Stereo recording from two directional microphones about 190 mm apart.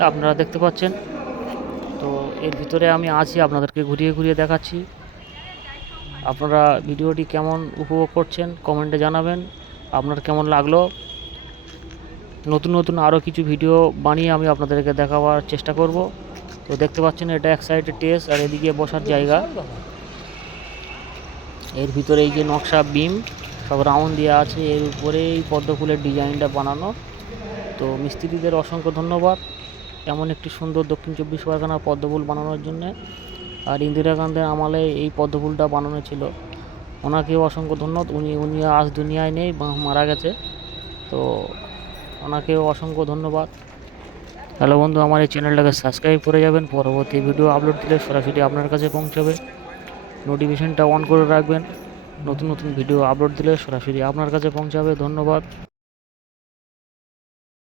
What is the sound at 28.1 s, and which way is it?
Speech, 35° right (ahead or behind).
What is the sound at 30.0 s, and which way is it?
Speech, 35° right (ahead or behind).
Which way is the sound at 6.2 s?
40° right (ahead or behind).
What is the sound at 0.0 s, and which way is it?
Speech, 45° right (ahead or behind).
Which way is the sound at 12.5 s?
40° right (ahead or behind).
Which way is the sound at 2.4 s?
40° right (ahead or behind).